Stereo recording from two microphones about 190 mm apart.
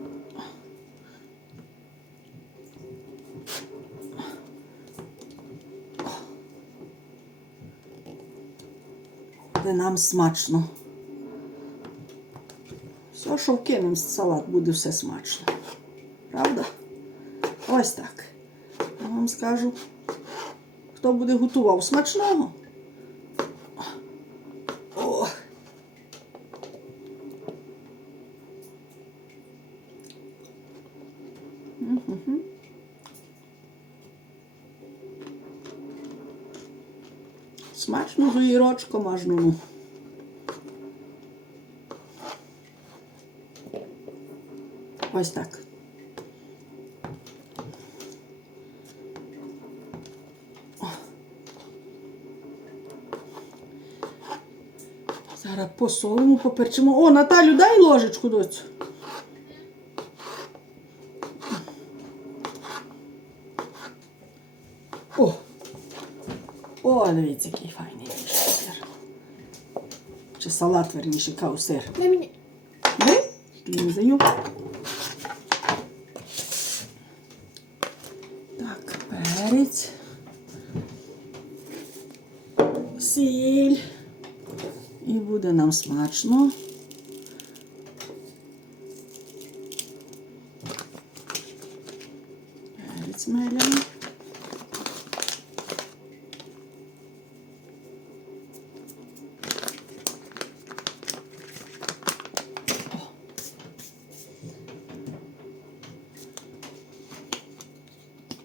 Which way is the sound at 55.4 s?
20° left (ahead or behind).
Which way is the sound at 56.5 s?
20° left (ahead or behind).